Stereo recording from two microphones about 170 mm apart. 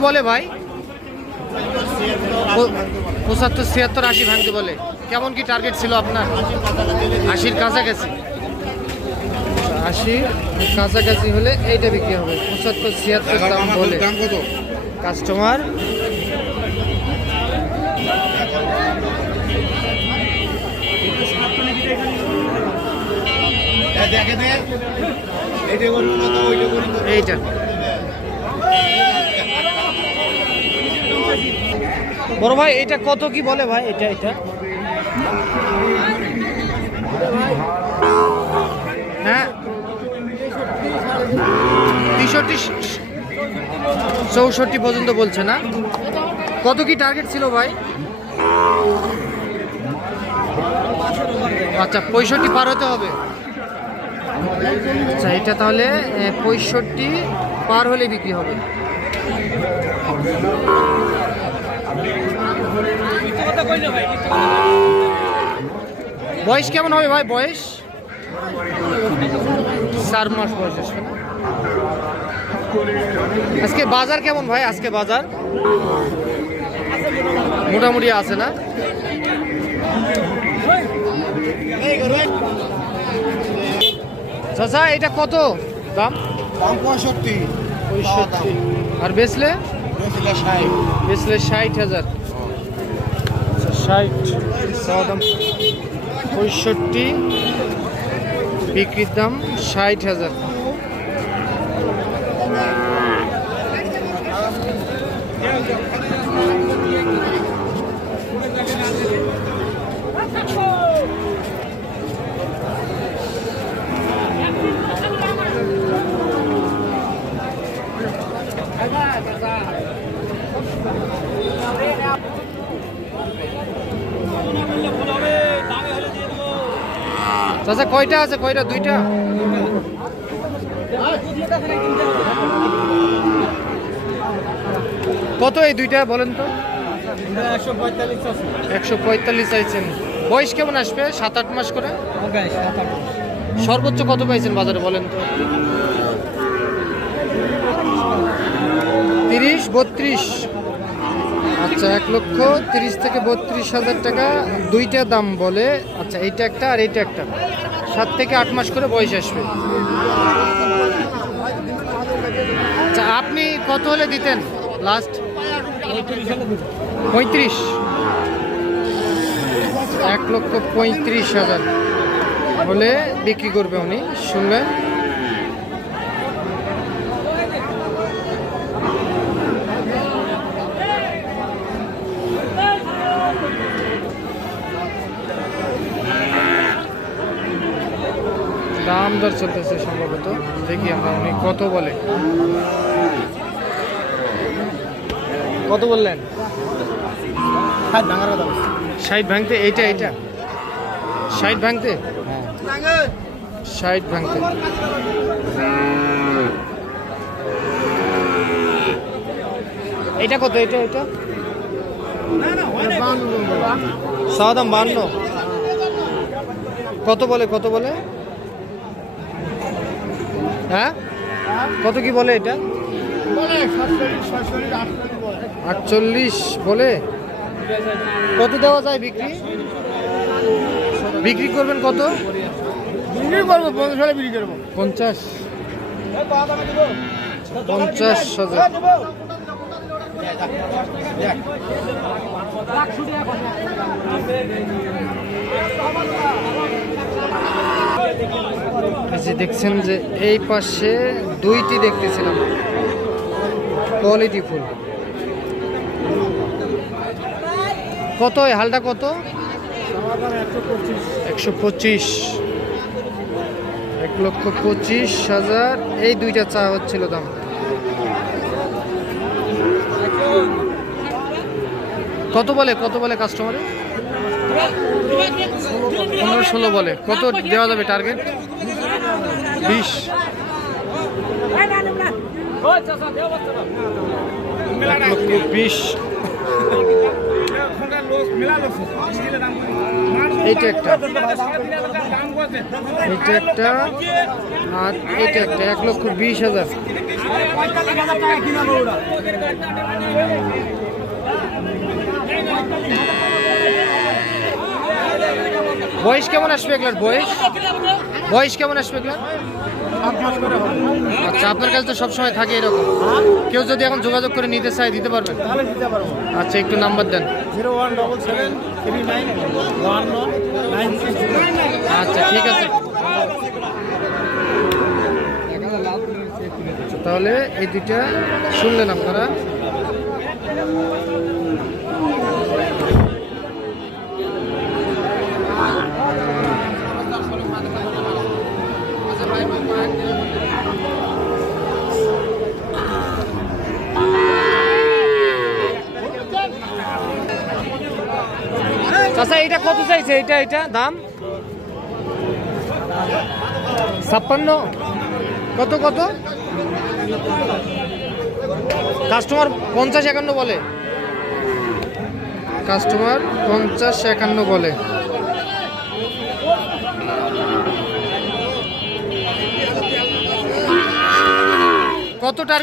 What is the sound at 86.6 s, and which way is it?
Speech, 50° right (ahead or behind).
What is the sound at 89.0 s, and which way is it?
Speech, 5° left (ahead or behind).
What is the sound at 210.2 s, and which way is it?
Speech, 5° left (ahead or behind).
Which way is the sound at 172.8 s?
5° left (ahead or behind).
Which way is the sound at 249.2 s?
5° left (ahead or behind).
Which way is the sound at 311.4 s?
Centre (ahead or behind).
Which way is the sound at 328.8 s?
5° left (ahead or behind).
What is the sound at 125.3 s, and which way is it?
Vehicle, 40° right (ahead or behind).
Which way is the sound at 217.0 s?
5° right (ahead or behind).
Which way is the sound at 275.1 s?
55° right (ahead or behind).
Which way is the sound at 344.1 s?
Centre (ahead or behind).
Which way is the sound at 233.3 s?
5° right (ahead or behind).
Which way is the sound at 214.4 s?
Centre (ahead or behind).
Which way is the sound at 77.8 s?
Centre (ahead or behind).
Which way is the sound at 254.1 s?
10° left (ahead or behind).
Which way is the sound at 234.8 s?
15° left (ahead or behind).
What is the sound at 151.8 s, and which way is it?
Speech, 5° left (ahead or behind).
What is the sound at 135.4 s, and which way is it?
Speech, centre (ahead or behind).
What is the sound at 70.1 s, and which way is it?
Speech, 5° left (ahead or behind).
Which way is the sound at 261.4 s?
Centre (ahead or behind).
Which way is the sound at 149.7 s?
5° left (ahead or behind).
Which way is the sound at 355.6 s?
Centre (ahead or behind).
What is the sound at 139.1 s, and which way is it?
Speech, 5° left (ahead or behind).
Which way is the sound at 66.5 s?
5° left (ahead or behind).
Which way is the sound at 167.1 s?
10° left (ahead or behind).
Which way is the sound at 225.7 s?
10° left (ahead or behind).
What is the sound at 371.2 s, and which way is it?
Livestock, 5° left (ahead or behind).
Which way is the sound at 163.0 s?
Centre (ahead or behind).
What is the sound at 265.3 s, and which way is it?
Speech, 10° left (ahead or behind).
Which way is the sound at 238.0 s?
5° left (ahead or behind).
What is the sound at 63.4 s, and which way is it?
Speech, 30° right (ahead or behind).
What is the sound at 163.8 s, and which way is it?
Speech, centre (ahead or behind).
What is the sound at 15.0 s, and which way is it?
Speech, 5° left (ahead or behind).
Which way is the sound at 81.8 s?
50° right (ahead or behind).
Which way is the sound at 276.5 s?
5° right (ahead or behind).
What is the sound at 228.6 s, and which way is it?
Speech, 10° left (ahead or behind).